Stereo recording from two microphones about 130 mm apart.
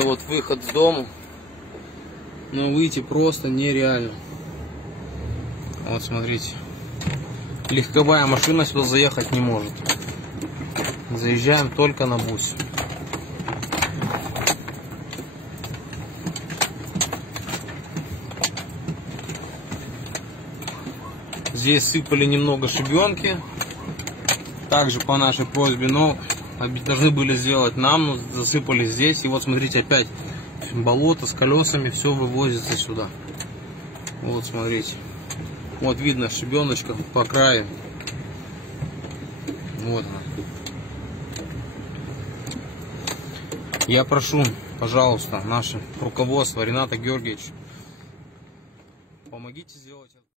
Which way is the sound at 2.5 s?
55° left (ahead or behind).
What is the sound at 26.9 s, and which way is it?
A man's voice, 15° left (ahead or behind).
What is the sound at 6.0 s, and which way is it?
Speech, 30° left (ahead or behind).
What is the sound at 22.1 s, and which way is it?
A man's voice, 15° left (ahead or behind).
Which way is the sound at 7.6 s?
25° left (ahead or behind).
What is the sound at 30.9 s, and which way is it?
Speech, 25° left (ahead or behind).